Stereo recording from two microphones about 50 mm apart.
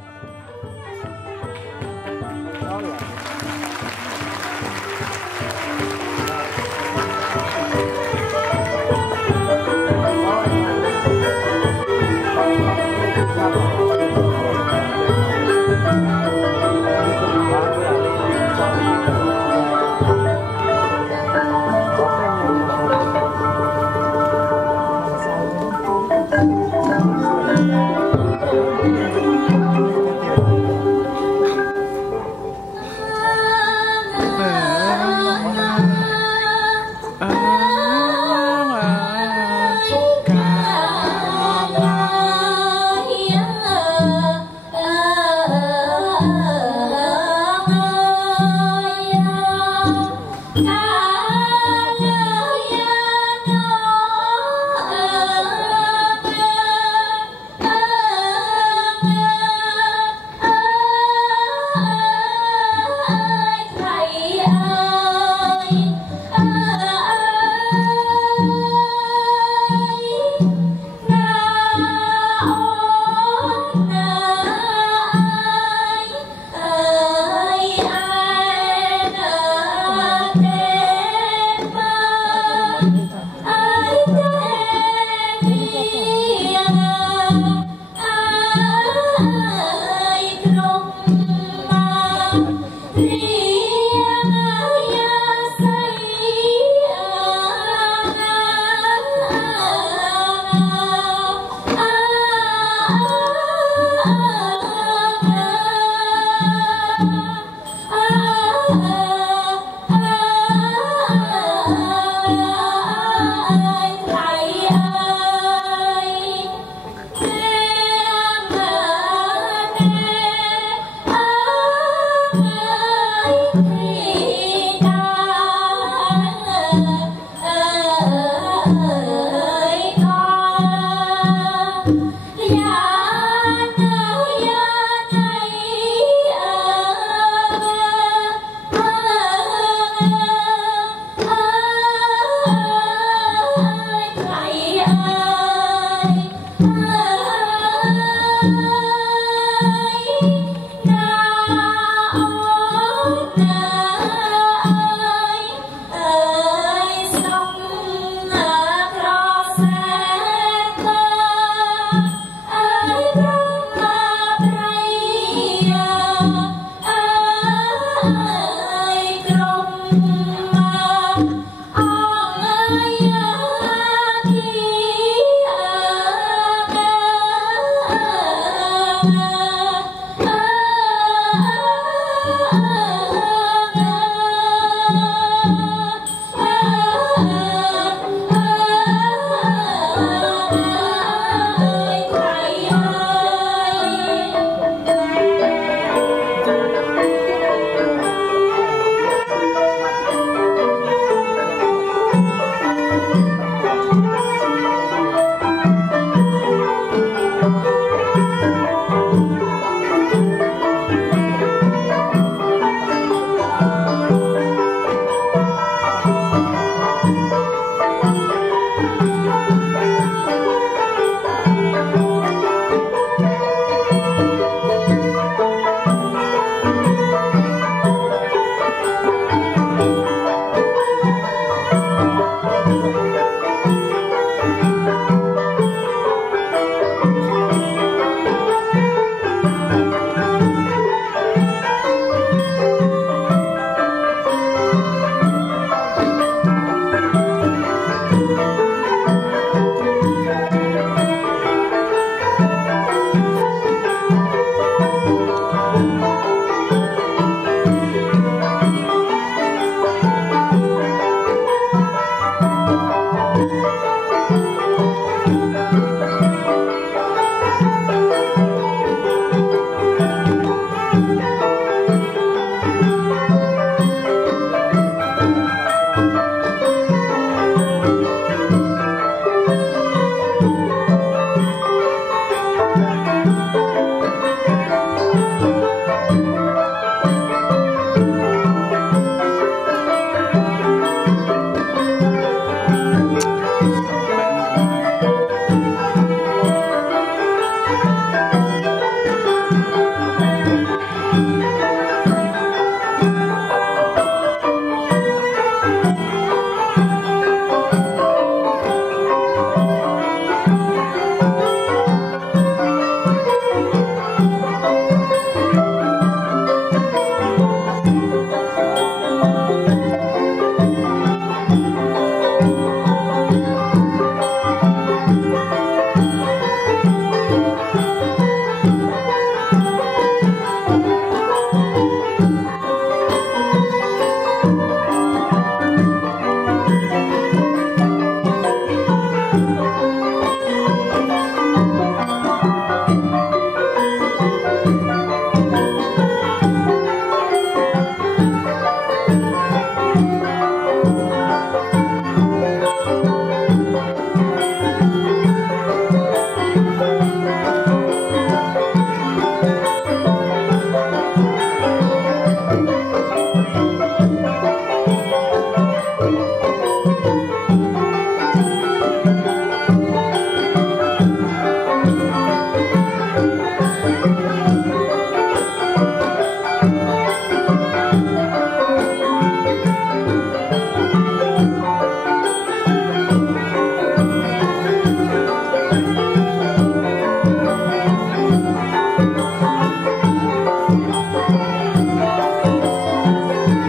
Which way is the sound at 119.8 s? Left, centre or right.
Right.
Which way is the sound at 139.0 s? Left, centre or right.
Right.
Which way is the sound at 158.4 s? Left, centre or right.
Right.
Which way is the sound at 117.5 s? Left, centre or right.
Right.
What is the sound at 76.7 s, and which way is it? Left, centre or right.
Child singing, right.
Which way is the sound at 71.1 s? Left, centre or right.
Right.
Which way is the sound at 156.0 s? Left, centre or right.
Right.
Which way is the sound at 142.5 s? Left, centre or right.
Right.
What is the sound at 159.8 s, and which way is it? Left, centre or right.
Music, right.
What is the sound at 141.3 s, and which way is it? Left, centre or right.
Female singing, right.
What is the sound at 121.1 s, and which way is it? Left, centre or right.
Female singing, right.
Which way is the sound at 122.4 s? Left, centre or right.
Right.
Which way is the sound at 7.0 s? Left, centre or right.
Left.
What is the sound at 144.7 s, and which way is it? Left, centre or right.
Music, right.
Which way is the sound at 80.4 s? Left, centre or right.
Right.